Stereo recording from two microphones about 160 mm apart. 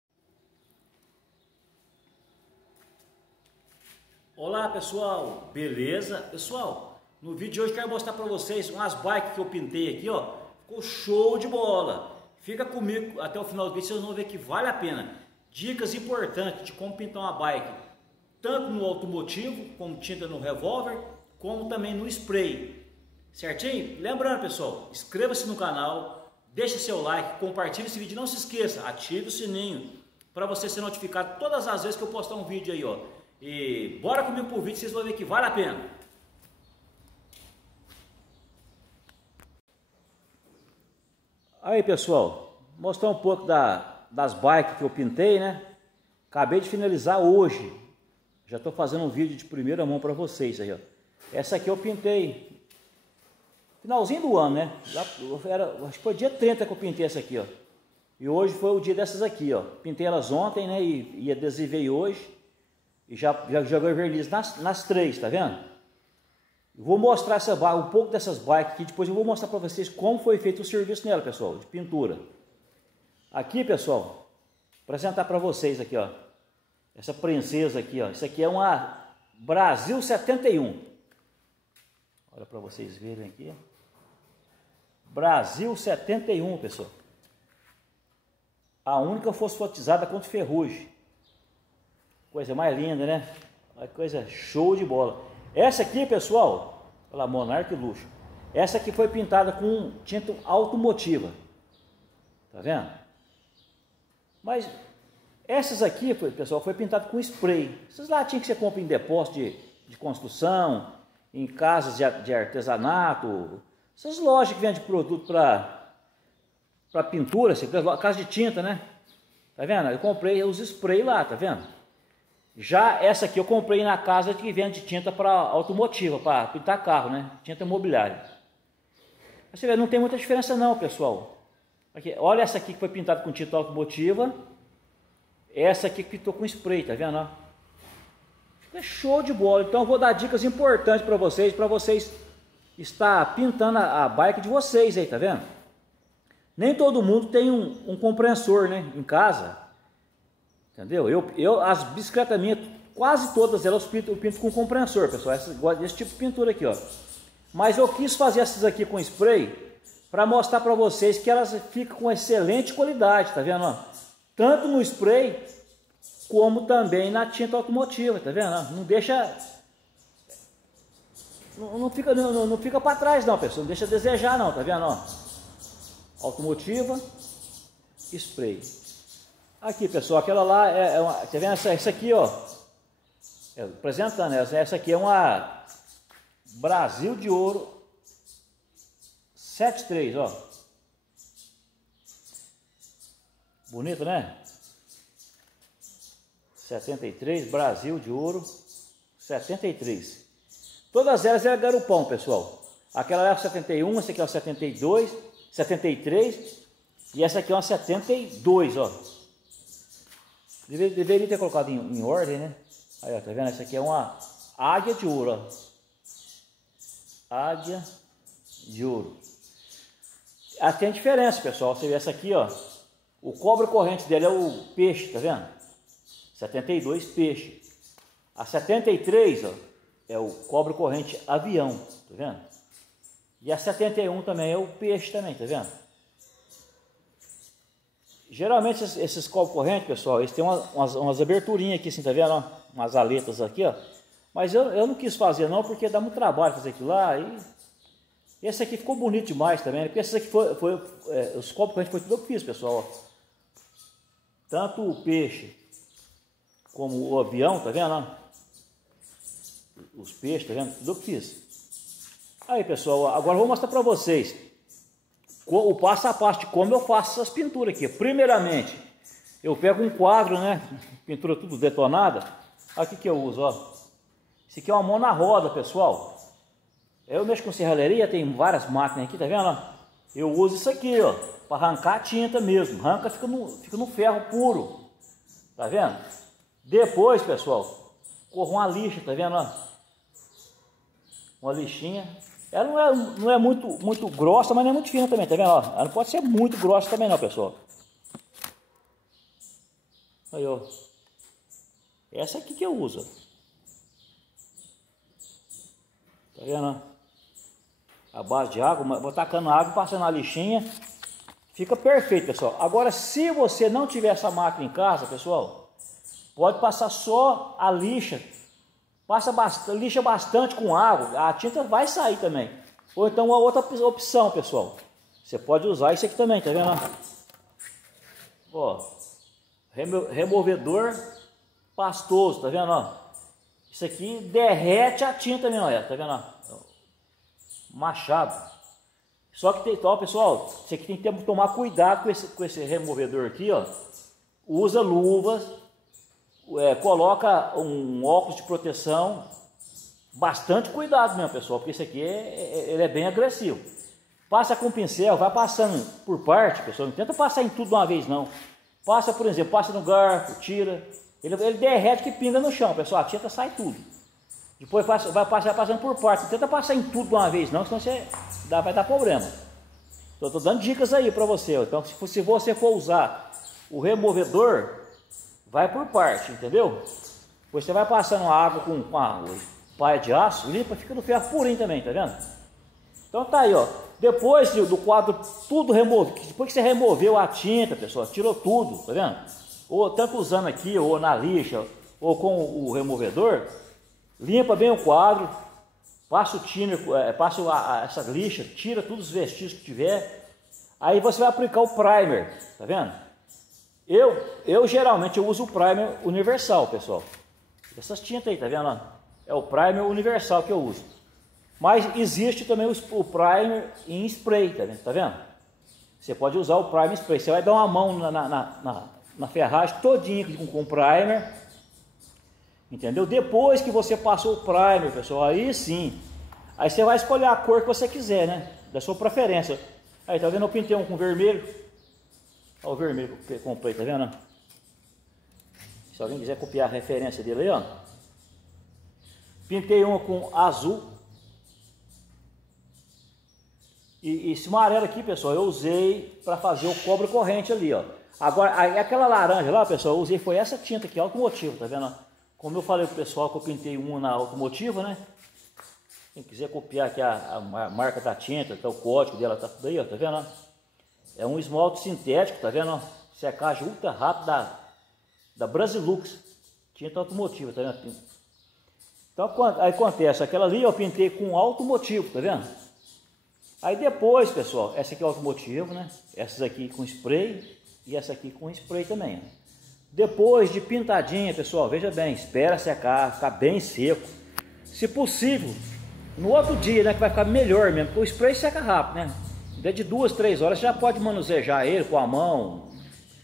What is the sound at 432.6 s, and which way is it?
A man's voice, 10° right (ahead or behind).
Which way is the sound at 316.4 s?
15° right (ahead or behind).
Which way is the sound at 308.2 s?
5° right (ahead or behind).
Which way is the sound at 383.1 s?
15° right (ahead or behind).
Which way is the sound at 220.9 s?
10° right (ahead or behind).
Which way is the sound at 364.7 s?
5° right (ahead or behind).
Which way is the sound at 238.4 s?
15° right (ahead or behind).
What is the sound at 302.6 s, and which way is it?
Speech, 10° right (ahead or behind).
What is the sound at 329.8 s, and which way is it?
Speech, centre (ahead or behind).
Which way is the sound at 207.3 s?
10° right (ahead or behind).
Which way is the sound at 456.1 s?
10° right (ahead or behind).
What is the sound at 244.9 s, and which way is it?
A man's voice, centre (ahead or behind).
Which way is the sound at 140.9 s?
20° right (ahead or behind).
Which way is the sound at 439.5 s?
10° right (ahead or behind).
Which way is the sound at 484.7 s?
5° left (ahead or behind).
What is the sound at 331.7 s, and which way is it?
Speech, 10° right (ahead or behind).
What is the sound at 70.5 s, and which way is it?
Speech, 20° right (ahead or behind).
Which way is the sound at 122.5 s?
10° right (ahead or behind).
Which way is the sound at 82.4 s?
25° right (ahead or behind).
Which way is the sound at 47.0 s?
20° right (ahead or behind).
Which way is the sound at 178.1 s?
15° right (ahead or behind).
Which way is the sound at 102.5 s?
15° right (ahead or behind).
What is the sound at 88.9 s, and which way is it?
Speech, 15° right (ahead or behind).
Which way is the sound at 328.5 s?
5° right (ahead or behind).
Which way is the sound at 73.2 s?
20° right (ahead or behind).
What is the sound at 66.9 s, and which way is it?
A man's voice, 20° right (ahead or behind).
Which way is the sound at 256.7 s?
5° right (ahead or behind).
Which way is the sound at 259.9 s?
10° right (ahead or behind).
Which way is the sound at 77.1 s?
10° right (ahead or behind).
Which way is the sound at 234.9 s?
15° right (ahead or behind).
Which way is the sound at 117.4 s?
Centre (ahead or behind).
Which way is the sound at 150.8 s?
15° right (ahead or behind).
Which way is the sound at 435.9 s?
10° right (ahead or behind).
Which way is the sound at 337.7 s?
Centre (ahead or behind).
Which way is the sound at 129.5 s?
5° left (ahead or behind).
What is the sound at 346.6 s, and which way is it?
Speech, 10° right (ahead or behind).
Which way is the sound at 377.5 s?
25° right (ahead or behind).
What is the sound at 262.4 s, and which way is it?
A man's voice, 10° right (ahead or behind).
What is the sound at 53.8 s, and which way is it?
A man's voice, 20° right (ahead or behind).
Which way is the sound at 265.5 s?
5° right (ahead or behind).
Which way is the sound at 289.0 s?
10° right (ahead or behind).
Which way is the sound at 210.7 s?
15° right (ahead or behind).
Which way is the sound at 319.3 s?
10° right (ahead or behind).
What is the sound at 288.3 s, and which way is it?
Speech, 5° left (ahead or behind).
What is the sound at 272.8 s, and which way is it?
A man's voice, centre (ahead or behind).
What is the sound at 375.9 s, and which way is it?
Speech, 10° right (ahead or behind).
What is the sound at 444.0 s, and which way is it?
A man's voice, 10° right (ahead or behind).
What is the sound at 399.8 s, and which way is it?
A man's voice, 5° right (ahead or behind).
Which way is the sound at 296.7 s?
15° right (ahead or behind).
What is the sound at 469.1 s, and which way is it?
Speech, 15° right (ahead or behind).